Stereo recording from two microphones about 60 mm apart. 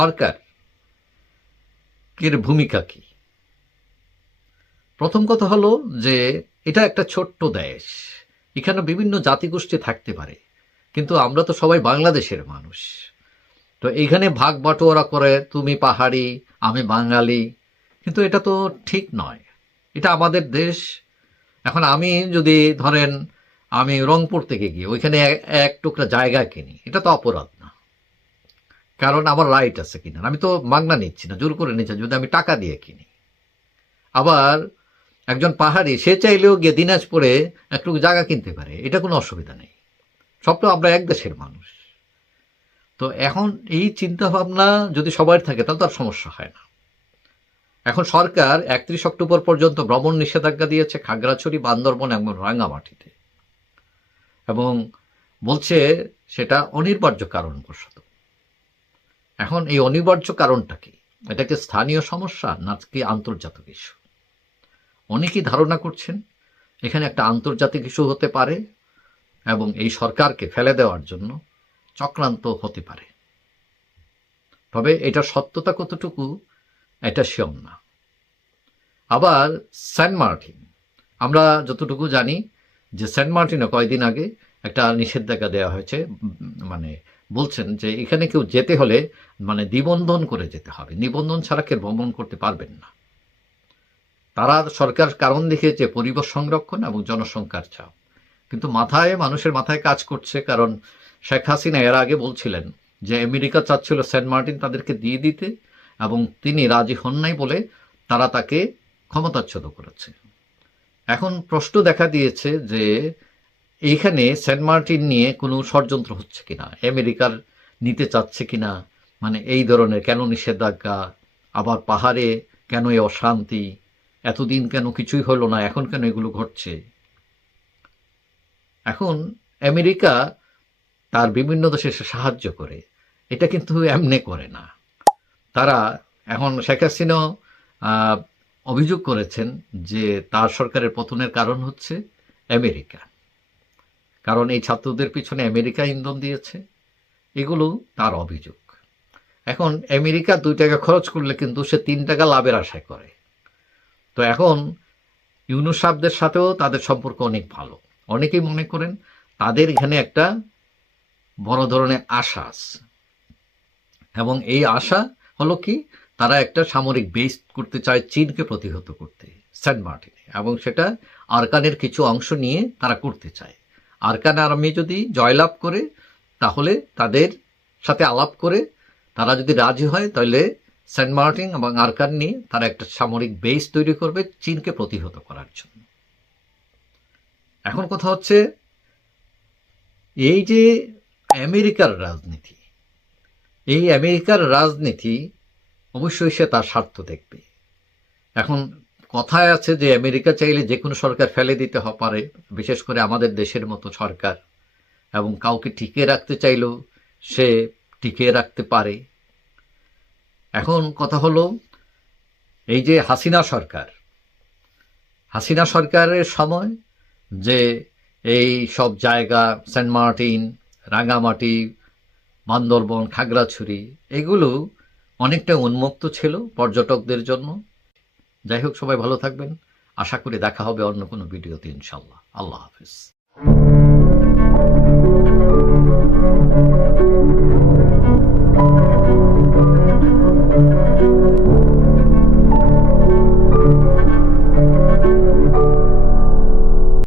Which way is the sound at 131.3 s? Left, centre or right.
Centre.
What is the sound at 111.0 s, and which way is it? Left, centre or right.
Speech, right.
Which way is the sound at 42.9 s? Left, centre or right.
Right.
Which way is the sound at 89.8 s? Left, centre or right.
Right.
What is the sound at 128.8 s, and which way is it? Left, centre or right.
Speech, right.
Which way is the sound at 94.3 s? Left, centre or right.
Right.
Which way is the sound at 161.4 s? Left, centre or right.
Right.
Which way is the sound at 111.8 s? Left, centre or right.
Right.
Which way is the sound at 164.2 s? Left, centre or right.
Right.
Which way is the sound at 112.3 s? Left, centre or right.
Right.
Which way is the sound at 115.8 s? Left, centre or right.
Right.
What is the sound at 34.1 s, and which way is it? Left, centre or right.
Speech, right.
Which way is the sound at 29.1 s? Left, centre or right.
Right.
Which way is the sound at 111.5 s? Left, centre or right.
Right.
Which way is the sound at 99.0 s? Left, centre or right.
Right.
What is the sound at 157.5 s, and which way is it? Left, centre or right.
Speech, right.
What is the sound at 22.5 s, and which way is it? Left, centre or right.
Speech, right.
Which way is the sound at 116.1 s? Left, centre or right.
Right.